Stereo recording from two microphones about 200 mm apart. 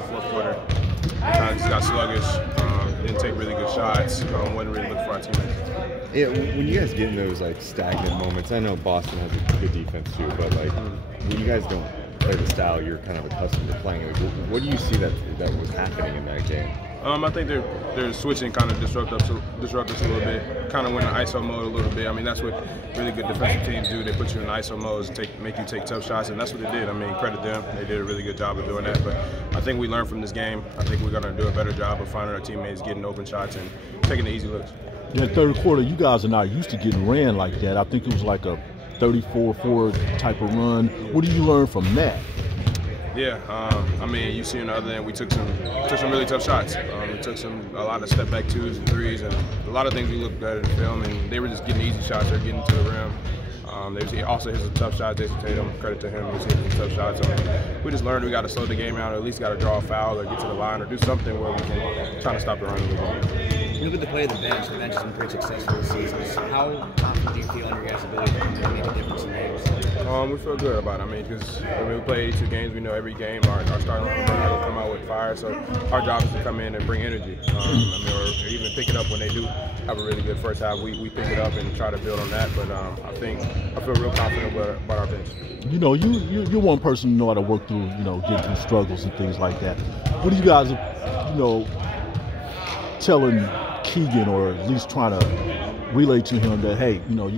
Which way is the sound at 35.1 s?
25° left (ahead or behind).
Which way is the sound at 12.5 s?
45° right (ahead or behind).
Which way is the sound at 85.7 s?
25° left (ahead or behind).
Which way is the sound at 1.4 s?
5° left (ahead or behind).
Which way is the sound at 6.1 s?
45° right (ahead or behind).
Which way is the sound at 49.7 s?
Centre (ahead or behind).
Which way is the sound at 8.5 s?
40° right (ahead or behind).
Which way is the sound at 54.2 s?
10° left (ahead or behind).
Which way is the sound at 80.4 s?
10° left (ahead or behind).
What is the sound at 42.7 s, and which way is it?
Basketball bounce, centre (ahead or behind).